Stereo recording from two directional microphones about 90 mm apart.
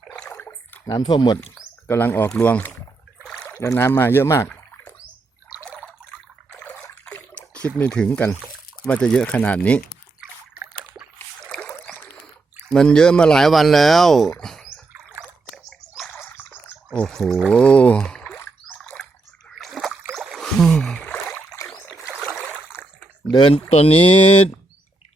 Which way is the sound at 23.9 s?
90° left.